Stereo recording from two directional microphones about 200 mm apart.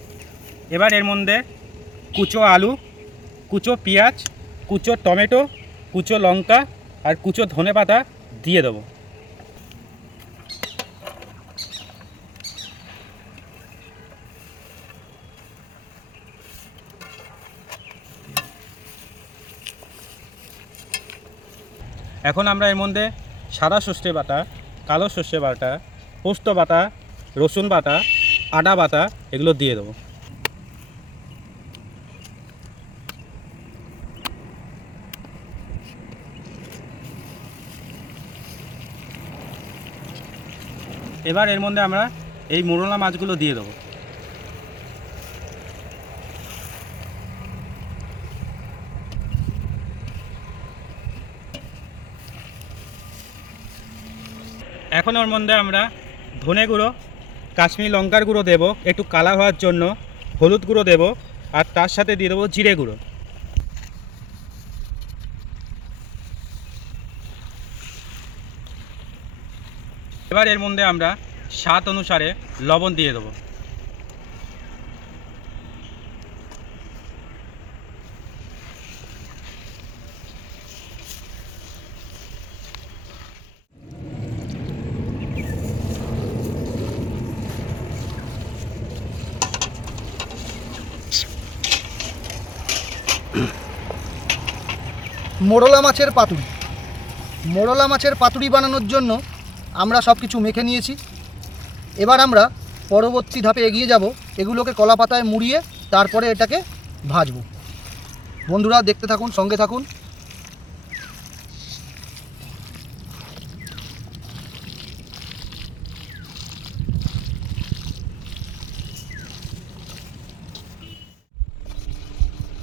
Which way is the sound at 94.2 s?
35° right (ahead or behind).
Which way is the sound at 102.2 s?
5° right (ahead or behind).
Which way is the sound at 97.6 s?
Centre (ahead or behind).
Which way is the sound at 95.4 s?
Centre (ahead or behind).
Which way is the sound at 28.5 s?
25° right (ahead or behind).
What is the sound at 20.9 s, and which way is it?
Stir, 45° right (ahead or behind).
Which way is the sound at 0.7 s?
10° right (ahead or behind).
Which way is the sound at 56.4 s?
25° left (ahead or behind).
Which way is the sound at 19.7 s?
35° right (ahead or behind).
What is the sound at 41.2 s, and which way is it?
Speech, 15° right (ahead or behind).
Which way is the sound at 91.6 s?
35° right (ahead or behind).